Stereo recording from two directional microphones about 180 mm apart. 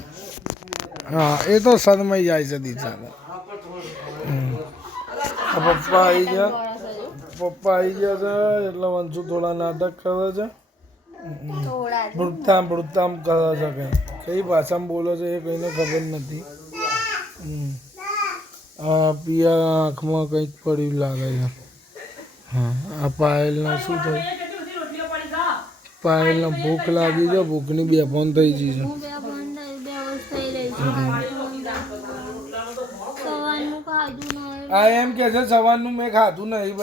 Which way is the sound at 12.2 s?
25° right (ahead or behind).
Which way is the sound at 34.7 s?
35° right (ahead or behind).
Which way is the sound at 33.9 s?
45° right (ahead or behind).